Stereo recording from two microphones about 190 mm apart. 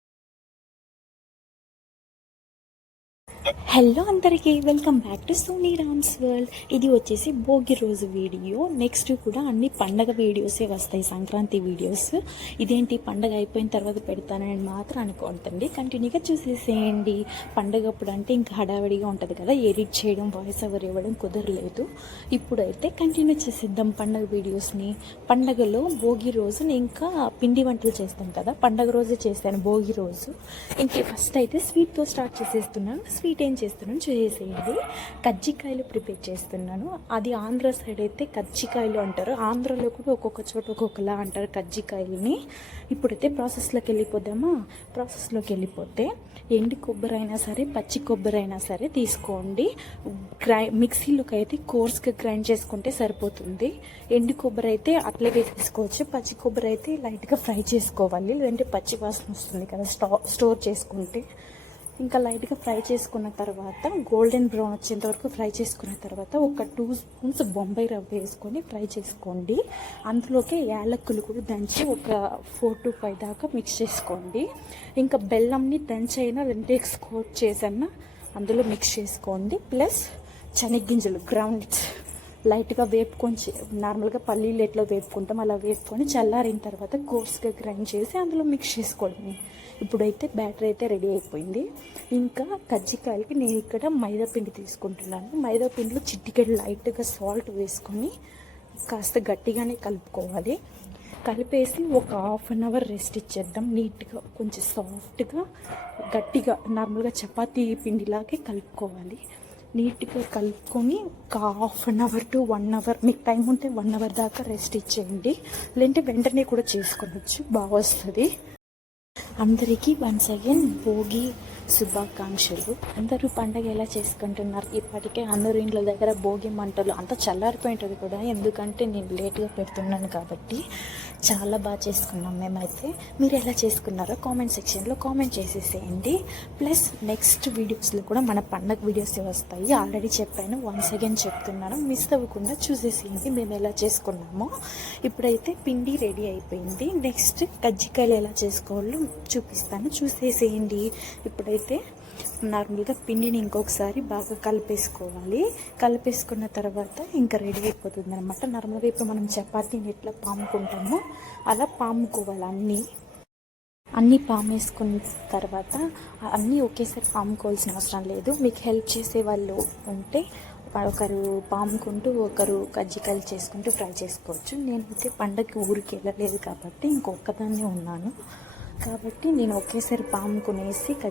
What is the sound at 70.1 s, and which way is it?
A woman's voice, 10° left (ahead or behind).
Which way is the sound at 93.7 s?
Centre (ahead or behind).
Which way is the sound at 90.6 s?
Centre (ahead or behind).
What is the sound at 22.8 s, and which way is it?
A woman's voice, 25° left (ahead or behind).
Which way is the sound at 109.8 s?
10° left (ahead or behind).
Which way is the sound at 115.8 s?
15° left (ahead or behind).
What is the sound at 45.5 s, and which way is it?
A woman's voice, 5° left (ahead or behind).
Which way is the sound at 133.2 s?
5° left (ahead or behind).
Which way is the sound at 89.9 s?
5° left (ahead or behind).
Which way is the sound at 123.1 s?
Centre (ahead or behind).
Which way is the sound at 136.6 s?
Centre (ahead or behind).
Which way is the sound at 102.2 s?
5° right (ahead or behind).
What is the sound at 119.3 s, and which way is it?
A woman's voice, 20° left (ahead or behind).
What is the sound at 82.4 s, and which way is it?
A woman's voice, 15° left (ahead or behind).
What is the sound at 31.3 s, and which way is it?
A woman's voice, 10° left (ahead or behind).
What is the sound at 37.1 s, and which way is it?
A woman's voice, centre (ahead or behind).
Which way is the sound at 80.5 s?
15° left (ahead or behind).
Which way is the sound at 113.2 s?
10° left (ahead or behind).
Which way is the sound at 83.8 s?
10° left (ahead or behind).